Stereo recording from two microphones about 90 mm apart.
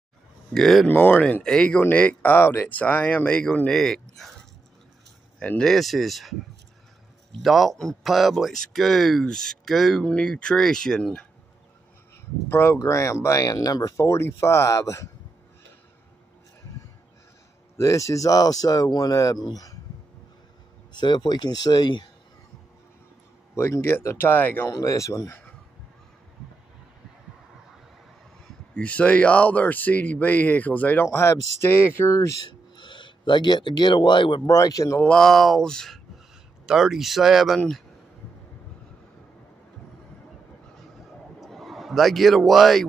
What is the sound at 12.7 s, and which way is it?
Speech, 35° left (ahead or behind).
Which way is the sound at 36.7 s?
5° right (ahead or behind).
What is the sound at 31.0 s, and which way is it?
Speech, 30° left (ahead or behind).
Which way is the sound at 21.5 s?
45° left (ahead or behind).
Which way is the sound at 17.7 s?
35° left (ahead or behind).